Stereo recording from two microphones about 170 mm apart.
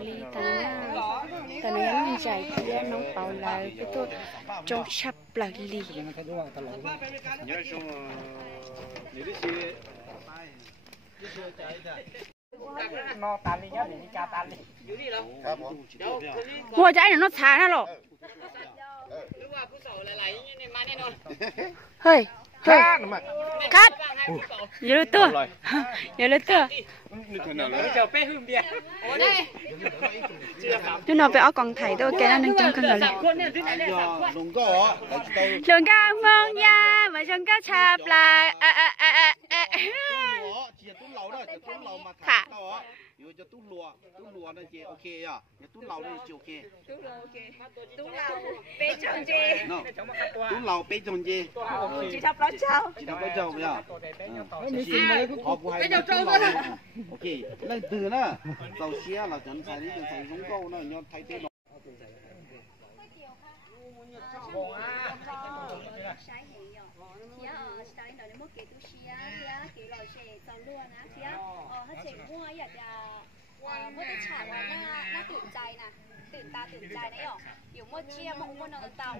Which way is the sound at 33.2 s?
60° right (ahead or behind).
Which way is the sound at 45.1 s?
30° right (ahead or behind).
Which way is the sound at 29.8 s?
35° right (ahead or behind).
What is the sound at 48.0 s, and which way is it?
A man's voice, 65° left (ahead or behind).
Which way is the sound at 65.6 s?
35° left (ahead or behind).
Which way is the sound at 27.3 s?
55° right (ahead or behind).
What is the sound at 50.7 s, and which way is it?
A man's voice, 5° right (ahead or behind).